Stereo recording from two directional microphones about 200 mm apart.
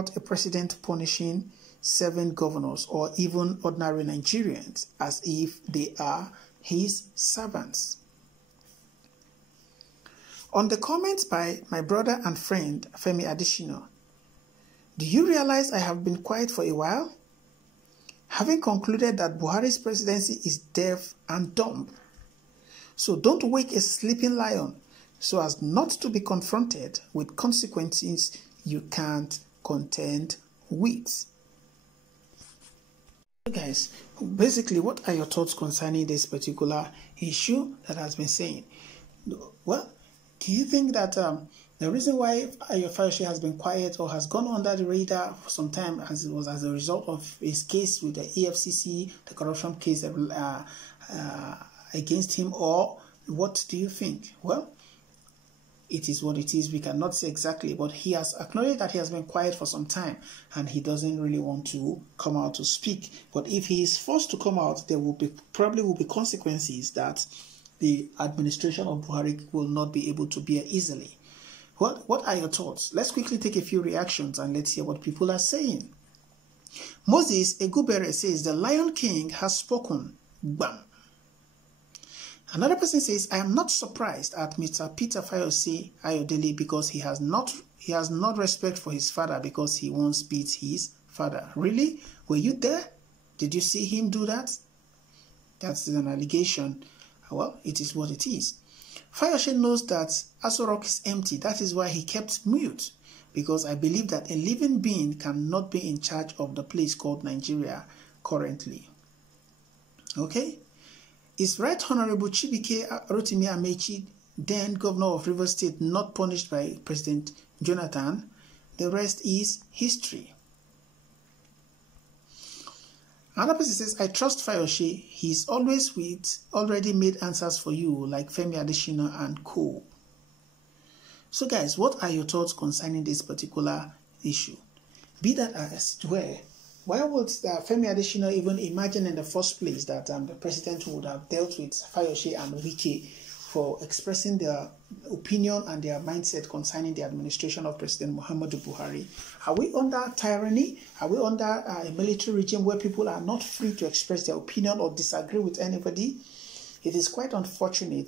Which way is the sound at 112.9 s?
5° right (ahead or behind).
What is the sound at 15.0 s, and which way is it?
Speech, 5° left (ahead or behind).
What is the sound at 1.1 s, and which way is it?
Speech, 5° left (ahead or behind).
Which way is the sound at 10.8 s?
5° left (ahead or behind).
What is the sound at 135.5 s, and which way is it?
Speech, 10° right (ahead or behind).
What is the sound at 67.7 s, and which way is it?
Speech, 10° right (ahead or behind).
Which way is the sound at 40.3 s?
10° right (ahead or behind).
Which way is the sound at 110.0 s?
Centre (ahead or behind).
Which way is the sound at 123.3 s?
5° right (ahead or behind).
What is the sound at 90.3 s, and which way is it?
Speech, centre (ahead or behind).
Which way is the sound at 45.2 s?
10° right (ahead or behind).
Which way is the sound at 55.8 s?
10° right (ahead or behind).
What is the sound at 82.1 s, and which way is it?
Speech, 5° right (ahead or behind).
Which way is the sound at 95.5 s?
5° right (ahead or behind).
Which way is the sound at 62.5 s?
Centre (ahead or behind).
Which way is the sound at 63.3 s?
25° right (ahead or behind).